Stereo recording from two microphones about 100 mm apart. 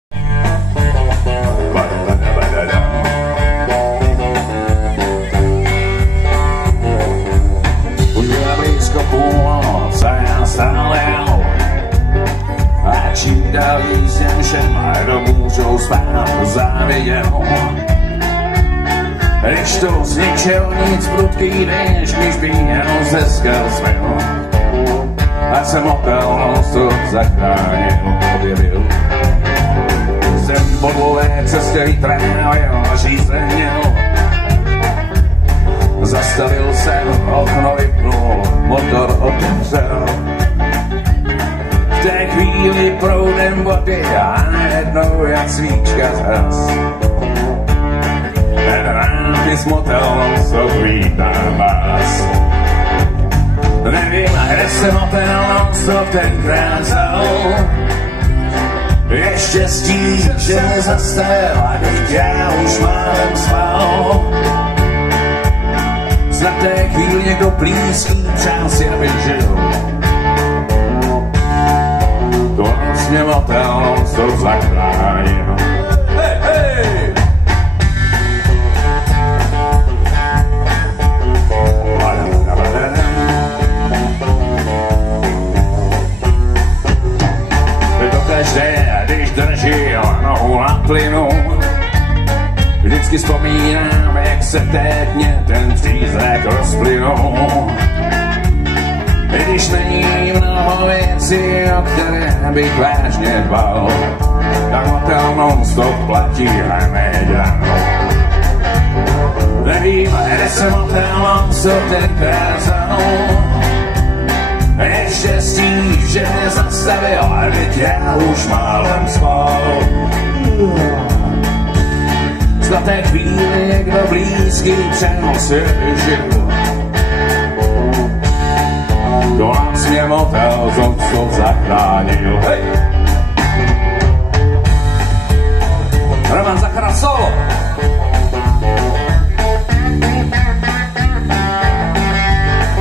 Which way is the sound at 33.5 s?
35° right (ahead or behind).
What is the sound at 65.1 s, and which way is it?
Music, 30° right (ahead or behind).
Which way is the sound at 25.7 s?
30° right (ahead or behind).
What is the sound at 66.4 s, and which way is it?
Music, 35° right (ahead or behind).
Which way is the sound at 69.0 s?
35° right (ahead or behind).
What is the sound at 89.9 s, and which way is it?
Music, 30° right (ahead or behind).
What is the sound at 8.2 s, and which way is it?
Music, 35° right (ahead or behind).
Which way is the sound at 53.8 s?
30° right (ahead or behind).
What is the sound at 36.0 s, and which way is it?
Speech, 30° right (ahead or behind).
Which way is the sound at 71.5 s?
30° right (ahead or behind).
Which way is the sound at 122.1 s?
35° right (ahead or behind).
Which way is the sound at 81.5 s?
30° right (ahead or behind).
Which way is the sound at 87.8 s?
30° right (ahead or behind).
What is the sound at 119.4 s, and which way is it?
Music, 35° right (ahead or behind).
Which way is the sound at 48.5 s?
30° right (ahead or behind).